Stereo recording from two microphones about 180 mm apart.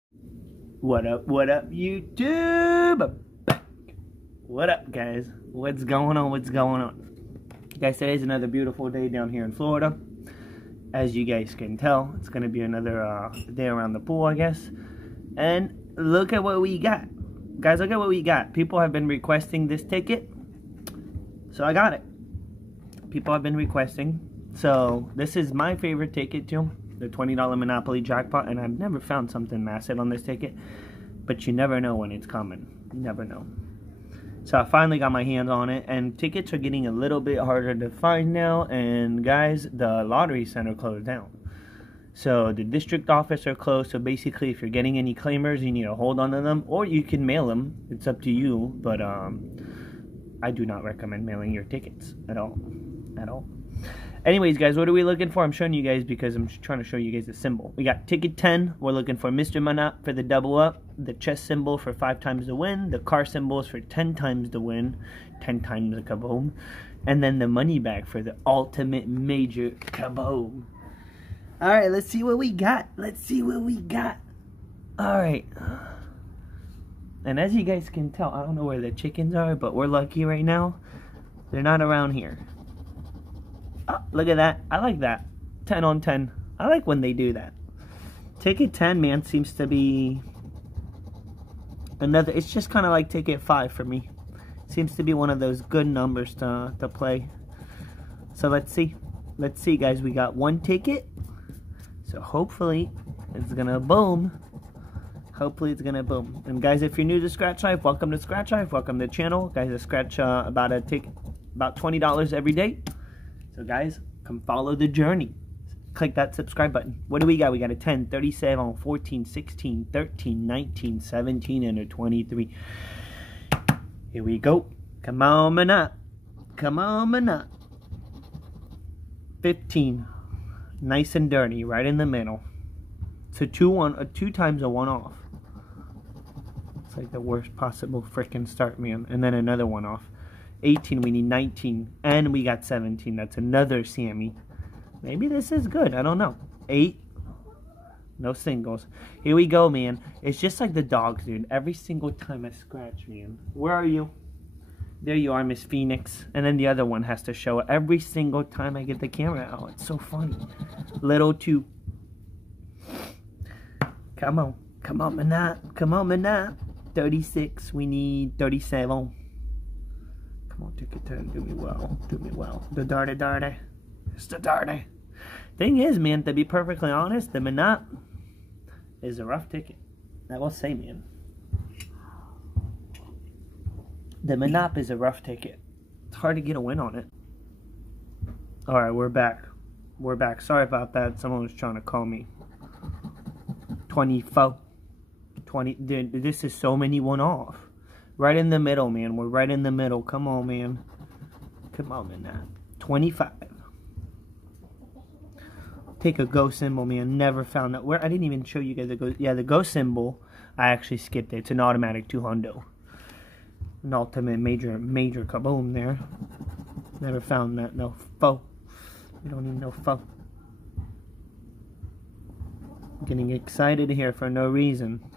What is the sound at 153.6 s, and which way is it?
Speech, 10° left (ahead or behind).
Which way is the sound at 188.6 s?
10° left (ahead or behind).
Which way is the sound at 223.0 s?
20° left (ahead or behind).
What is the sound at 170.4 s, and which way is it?
Speech, 10° left (ahead or behind).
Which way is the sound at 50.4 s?
Centre (ahead or behind).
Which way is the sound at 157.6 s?
5° left (ahead or behind).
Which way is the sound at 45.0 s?
Centre (ahead or behind).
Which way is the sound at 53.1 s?
Centre (ahead or behind).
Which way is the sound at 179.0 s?
Centre (ahead or behind).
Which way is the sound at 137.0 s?
20° left (ahead or behind).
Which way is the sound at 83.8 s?
10° left (ahead or behind).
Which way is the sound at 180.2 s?
15° right (ahead or behind).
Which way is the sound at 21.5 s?
5° right (ahead or behind).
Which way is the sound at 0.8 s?
5° right (ahead or behind).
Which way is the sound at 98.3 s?
15° left (ahead or behind).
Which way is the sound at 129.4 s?
10° left (ahead or behind).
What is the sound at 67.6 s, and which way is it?
Speech, centre (ahead or behind).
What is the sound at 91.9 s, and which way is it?
Speech, 20° left (ahead or behind).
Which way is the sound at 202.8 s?
20° left (ahead or behind).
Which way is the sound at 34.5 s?
Centre (ahead or behind).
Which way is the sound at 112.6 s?
Centre (ahead or behind).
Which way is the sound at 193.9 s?
20° left (ahead or behind).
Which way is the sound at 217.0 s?
25° left (ahead or behind).